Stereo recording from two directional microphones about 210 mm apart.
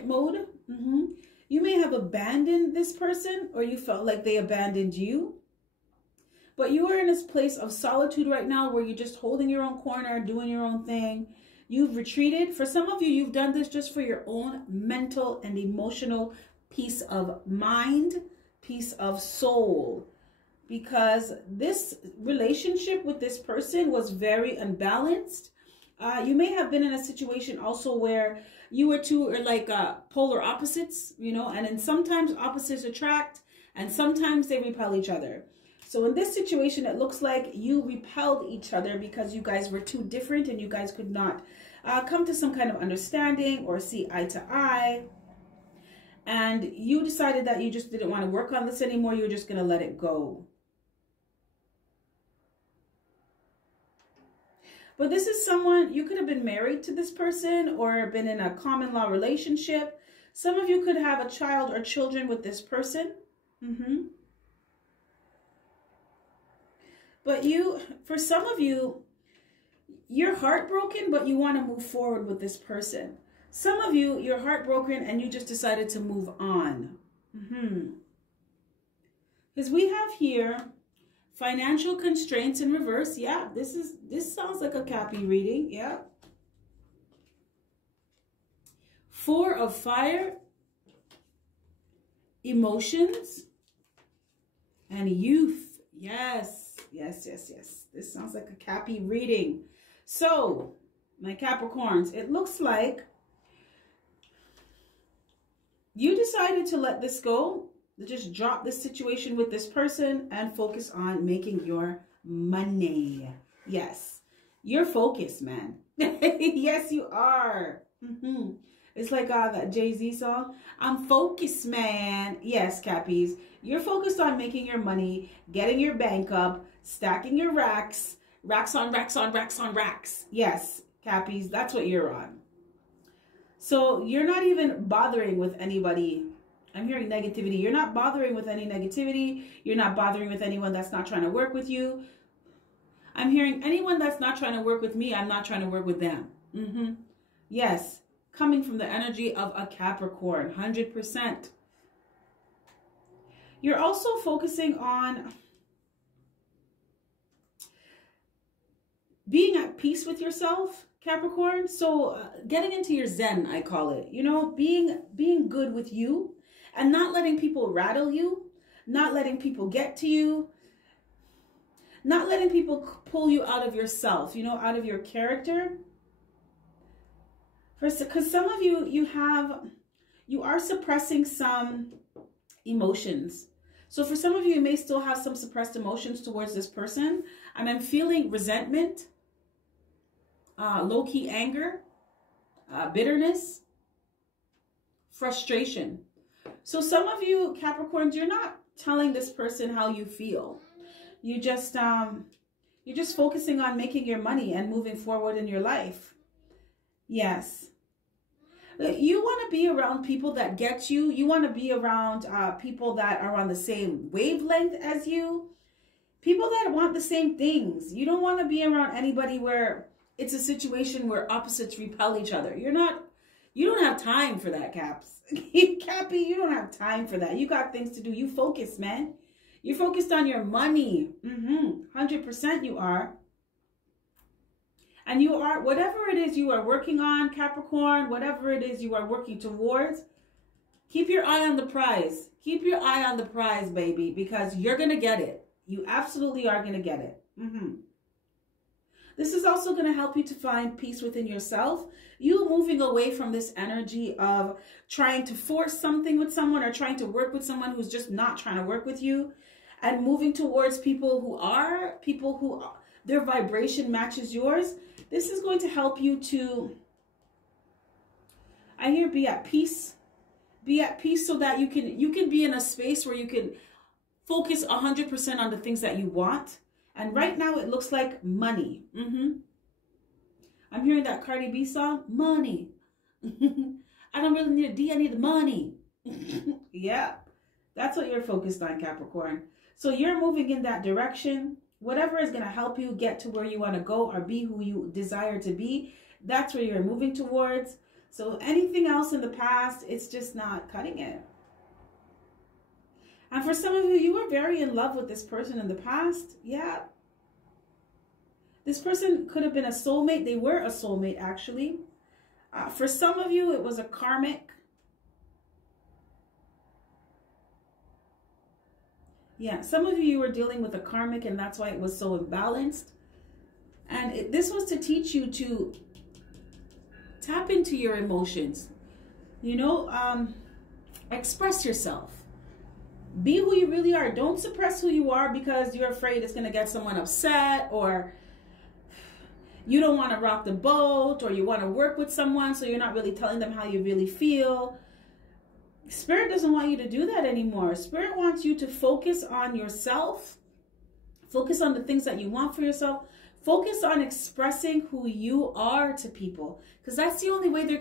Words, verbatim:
mode. Mm-hmm. You may have abandoned this person, or you felt like they abandoned you. But you are in this place of solitude right now where you're just holding your own corner, doing your own thing. You've retreated. For some of you, you've done this just for your own mental and emotional peace of mind, peace of soul. Because this relationship with this person was very unbalanced. Uh, you may have been in a situation also where you were two are like uh, polar opposites, you know, and then sometimes opposites attract and sometimes they repel each other. So in this situation, it looks like you repelled each other because you guys were too different and you guys could not uh, come to some kind of understanding or see eye to eye. And you decided that you just didn't want to work on this anymore. You were just going to let it go. But this is someone, you could have been married to this person or been in a common law relationship. Some of you could have a child or children with this person. Mm-hmm. But you, for some of you, you're heartbroken, but you want to move forward with this person. Some of you, you're heartbroken and you just decided to move on. Mm-hmm. Because we have here financial constraints in reverse. Yeah, this is this sounds like a Cappy reading. Yeah. Four of fire, emotions, and youth. Yes, yes, yes, yes. This sounds like a Cappy reading. So, my Capricorns, it looks like you decided to let this go. Just drop this situation with this person and focus on making your money. Yes, you're focused, man. Yes, you are. Mm-hmm. It's like uh, that Jay-Z song. I'm focused, man. Yes, Cappies. You're focused on making your money, getting your bank up, stacking your racks, racks on racks on racks on racks. Yes, Cappies, that's what you're on. So you're not even bothering with anybody. I'm hearing negativity. You're not bothering with any negativity. You're not bothering with anyone that's not trying to work with you. I'm hearing anyone that's not trying to work with me, I'm not trying to work with them. Mm-hmm. Yes, coming from the energy of a Capricorn, one hundred percent. You're also focusing on being at peace with yourself, Capricorn. So uh, getting into your Zen, I call it, you know, being, being good with you. And not letting people rattle you, not letting people get to you, not letting people pull you out of yourself, you know, out of your character. Because some of you, you have, you are suppressing some emotions. So for some of you, you may still have some suppressed emotions towards this person. And I'm feeling resentment, uh, low-key anger, uh, bitterness. frustration. So some of you Capricorns, you're not telling this person how you feel. You just, um, you're just focusing on making your money and moving forward in your life. Yes. You want to be around people that get you. You want to be around uh, people that are on the same wavelength as you. People that want the same things. You don't want to be around anybody where it's a situation where opposites repel each other. You're not, you don't have time for that, Caps. Cappy, you don't have time for that. You got things to do. You focus, man. You're focused on your money. Mm-hmm. one hundred percent you are. And you are, whatever it is you are working on, Capricorn, whatever it is you are working towards, keep your eye on the prize. Keep your eye on the prize, baby, because you're going to get it. You absolutely are going to get it. Mm-hmm. This is also going to help you to find peace within yourself. You moving away from this energy of trying to force something with someone or trying to work with someone who's just not trying to work with you, and moving towards people who are, people who are, their vibration matches yours. This is going to help you to, I hear, be at peace. Be at peace so that you can, you can be in a space where you can focus one hundred percent on the things that you want. And right now it looks like money. Mm-hmm. I'm hearing that Cardi B song, money. I don't really need a D, I need the money. Yeah, that's what you're focused on, Capricorn. So you're moving in that direction. Whatever is going to help you get to where you want to go or be who you desire to be, that's where you're moving towards. So anything else in the past, it's just not cutting it. And for some of you, you were very in love with this person in the past. Yeah. This person could have been a soulmate. They were a soulmate, actually. Uh, for some of you, it was a karmic. Yeah, some of you, you were dealing with a karmic, and that's why it was so imbalanced. And it, this was to teach you to tap into your emotions. You know, um, express yourself. Be who you really are. Don't suppress who you are because you're afraid it's going to get someone upset, or you don't want to rock the boat, or you want to work with someone, so you're not really telling them how you really feel. Spirit doesn't want you to do that anymore. Spirit wants you to focus on yourself. Focus on the things that you want for yourself. Focus on expressing who you are to people, because that's the only way they're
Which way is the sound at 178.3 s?
40° left (ahead or behind).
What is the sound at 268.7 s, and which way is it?
A woman's voice, 35° left (ahead or behind).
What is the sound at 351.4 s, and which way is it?
Speech, 40° left (ahead or behind).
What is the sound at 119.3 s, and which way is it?
A woman's voice, 35° left (ahead or behind).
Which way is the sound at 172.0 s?
35° left (ahead or behind).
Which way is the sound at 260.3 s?
35° left (ahead or behind).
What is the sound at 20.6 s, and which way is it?
Speech, 35° left (ahead or behind).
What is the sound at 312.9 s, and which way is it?
A woman's voice, 35° left (ahead or behind).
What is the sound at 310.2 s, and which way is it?
A woman's voice, 35° left (ahead or behind).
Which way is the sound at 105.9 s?
35° left (ahead or behind).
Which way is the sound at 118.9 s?
35° left (ahead or behind).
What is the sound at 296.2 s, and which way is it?
A woman's voice, 35° left (ahead or behind).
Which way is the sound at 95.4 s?
35° left (ahead or behind).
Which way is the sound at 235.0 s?
35° left (ahead or behind).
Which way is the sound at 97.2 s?
40° left (ahead or behind).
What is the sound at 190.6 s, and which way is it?
Speech, 40° left (ahead or behind).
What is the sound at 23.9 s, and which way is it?
Speech, 35° left (ahead or behind).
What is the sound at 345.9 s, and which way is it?
Speech, 35° left (ahead or behind).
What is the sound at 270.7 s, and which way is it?
A woman's voice, 35° left (ahead or behind).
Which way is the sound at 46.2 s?
35° left (ahead or behind).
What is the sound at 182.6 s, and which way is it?
A woman's voice, 35° left (ahead or behind).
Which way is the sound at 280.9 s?
35° left (ahead or behind).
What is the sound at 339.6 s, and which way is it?
Speech, 35° left (ahead or behind).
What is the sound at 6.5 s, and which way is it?
Speech, 35° left (ahead or behind).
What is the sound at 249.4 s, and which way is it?
A woman's voice, 35° left (ahead or behind).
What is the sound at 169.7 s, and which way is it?
A woman's voice, 35° left (ahead or behind).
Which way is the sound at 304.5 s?
35° left (ahead or behind).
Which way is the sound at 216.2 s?
35° left (ahead or behind).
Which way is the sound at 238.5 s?
35° left (ahead or behind).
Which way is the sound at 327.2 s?
40° left (ahead or behind).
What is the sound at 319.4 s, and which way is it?
A woman's voice, 35° left (ahead or behind).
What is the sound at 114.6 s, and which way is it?
Speech, 35° left (ahead or behind).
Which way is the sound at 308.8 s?
35° left (ahead or behind).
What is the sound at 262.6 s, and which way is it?
A woman's voice, 35° left (ahead or behind).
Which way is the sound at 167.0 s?
40° left (ahead or behind).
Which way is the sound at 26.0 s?
35° left (ahead or behind).